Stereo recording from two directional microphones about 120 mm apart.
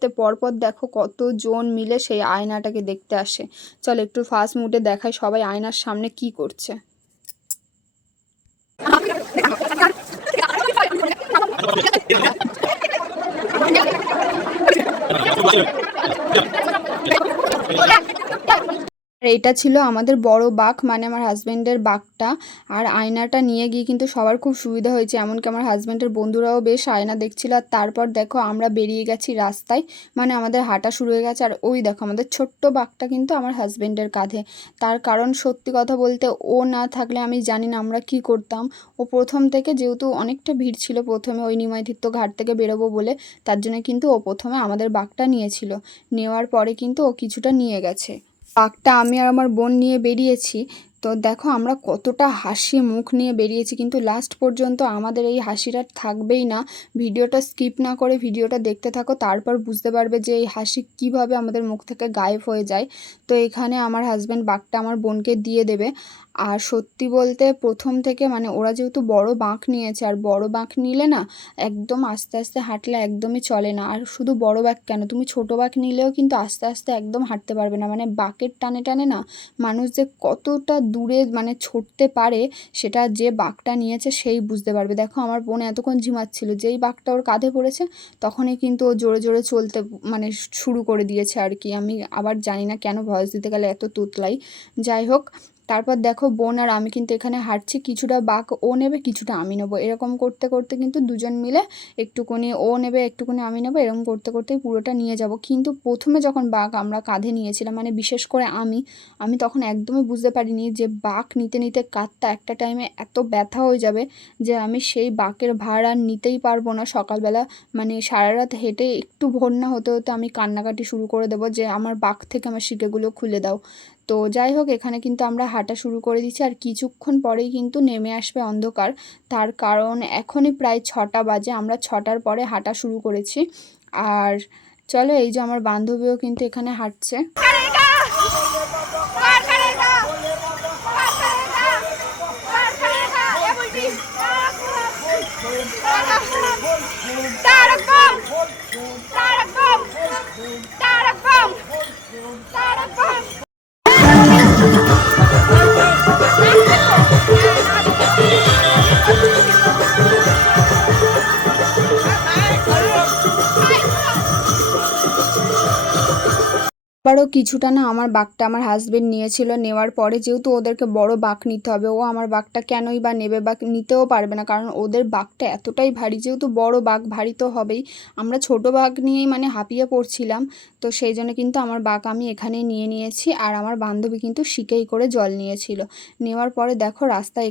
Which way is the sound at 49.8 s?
35° left (ahead or behind).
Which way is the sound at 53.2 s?
35° left (ahead or behind).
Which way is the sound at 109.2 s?
35° left (ahead or behind).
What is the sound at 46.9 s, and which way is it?
Speech, 35° left (ahead or behind).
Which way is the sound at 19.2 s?
35° left (ahead or behind).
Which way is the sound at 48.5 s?
30° left (ahead or behind).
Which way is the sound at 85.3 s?
30° left (ahead or behind).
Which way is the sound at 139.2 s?
Centre (ahead or behind).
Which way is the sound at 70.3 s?
35° left (ahead or behind).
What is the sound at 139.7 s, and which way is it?
Music, 25° left (ahead or behind).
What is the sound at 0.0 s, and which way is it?
Speech, 25° left (ahead or behind).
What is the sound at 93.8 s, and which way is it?
A woman's voice, 40° left (ahead or behind).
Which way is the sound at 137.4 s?
10° right (ahead or behind).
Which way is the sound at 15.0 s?
50° right (ahead or behind).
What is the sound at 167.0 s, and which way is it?
A woman's voice, 40° left (ahead or behind).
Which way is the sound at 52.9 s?
20° left (ahead or behind).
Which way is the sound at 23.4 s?
40° left (ahead or behind).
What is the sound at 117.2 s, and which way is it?
A woman's voice, 45° left (ahead or behind).